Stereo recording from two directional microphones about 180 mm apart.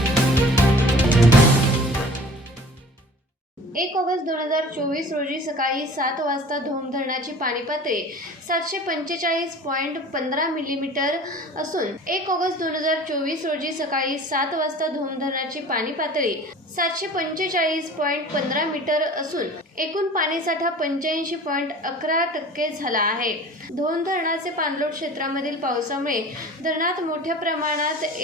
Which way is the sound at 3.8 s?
50° right (ahead or behind).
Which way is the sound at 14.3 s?
50° right (ahead or behind).